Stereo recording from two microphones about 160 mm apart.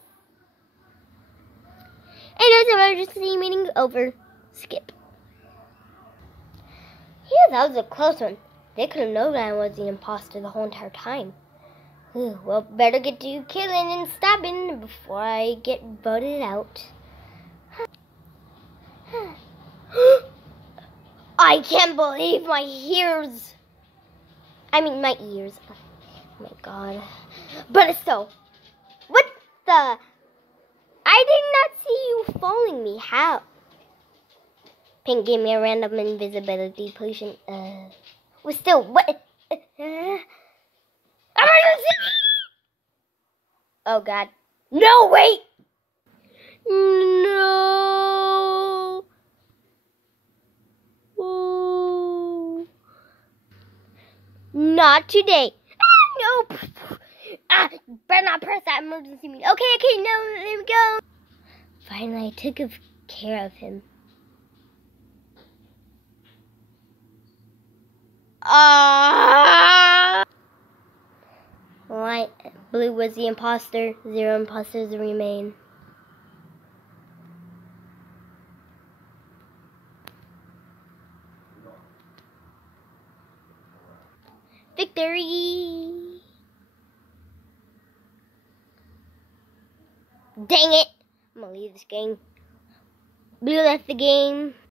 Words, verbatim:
It is emergency meeting over. Skip. Yeah, that was a close one. They could have known I was the imposter the whole entire time. Ooh, well, better get to killing and stabbing before I get voted out. I can't believe my ears. I mean, my ears. Oh my god. But still, what the? I did not see you following me. How? Pink gave me a random invisibility potion. Uh, well, still, what? Uh, oh god. No, wait! No! Ooh. Not today. Ah, no! Ah, better not press that emergency meeting. Okay, okay, no, there we go. Finally, I took care of him. Ah! Uh, Light blue was the imposter. Zero imposters remain. Victory! Dang it! I'm gonna leave this game. Blue left the game.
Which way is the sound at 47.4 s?
5° right (ahead or behind).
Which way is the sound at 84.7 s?
Centre (ahead or behind).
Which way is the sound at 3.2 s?
5° left (ahead or behind).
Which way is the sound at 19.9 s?
5° right (ahead or behind).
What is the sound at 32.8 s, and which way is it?
A woman's voice, centre (ahead or behind).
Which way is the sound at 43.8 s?
10° right (ahead or behind).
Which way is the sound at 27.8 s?
Centre (ahead or behind).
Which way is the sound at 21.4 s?
Centre (ahead or behind).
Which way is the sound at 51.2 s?
5° right (ahead or behind).